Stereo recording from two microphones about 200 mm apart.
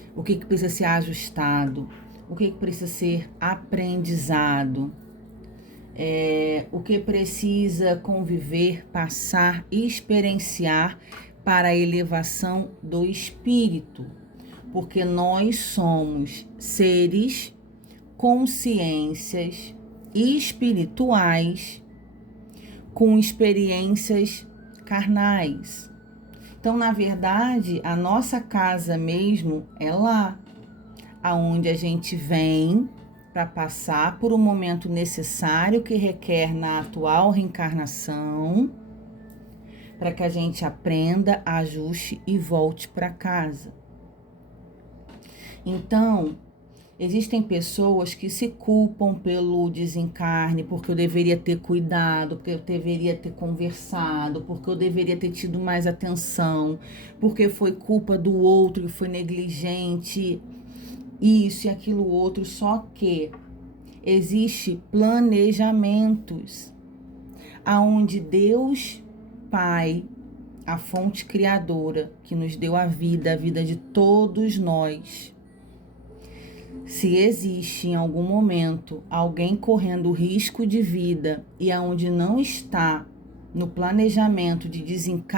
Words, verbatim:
o que, que precisa ser ajustado, o que, que precisa ser aprendizado, é, o que precisa conviver, passar, experienciar para a elevação do espírito. Porque nós somos seres, consciências espirituais com experiências carnais. Então, na verdade, a nossa casa mesmo é lá, aonde a gente vem para passar por um momento necessário que requer na atual reencarnação, para que a gente aprenda, ajuste e volte para casa. Então, existem pessoas que se culpam pelo desencarne, porque eu deveria ter cuidado, porque eu deveria ter conversado, porque eu deveria ter tido mais atenção, porque foi culpa do outro, que foi negligente, isso e aquilo outro. Só que existe planejamentos, aonde Deus, Pai, a fonte criadora, que nos deu a vida, a vida de todos nós, se existe em algum momento alguém correndo risco de vida e aonde não está no planejamento de desencarne,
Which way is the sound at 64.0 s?
45° right (ahead or behind).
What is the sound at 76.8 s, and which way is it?
A woman's voice, 45° right (ahead or behind).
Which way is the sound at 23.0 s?
40° right (ahead or behind).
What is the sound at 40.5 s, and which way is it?
A woman's voice, 45° right (ahead or behind).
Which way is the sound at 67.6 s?
45° right (ahead or behind).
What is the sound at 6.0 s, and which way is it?
Speech, 45° right (ahead or behind).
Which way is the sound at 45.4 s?
45° right (ahead or behind).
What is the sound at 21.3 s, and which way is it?
Speech, 40° right (ahead or behind).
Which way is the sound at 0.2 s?
45° right (ahead or behind).